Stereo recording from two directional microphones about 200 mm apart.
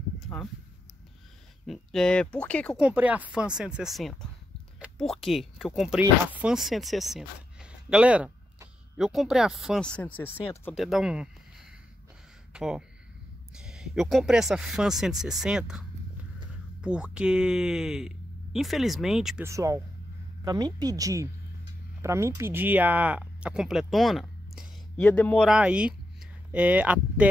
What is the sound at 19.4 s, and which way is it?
A woman's voice, 15° right (ahead or behind).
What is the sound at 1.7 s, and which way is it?
Speech, 5° left (ahead or behind).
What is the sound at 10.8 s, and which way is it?
Speech, centre (ahead or behind).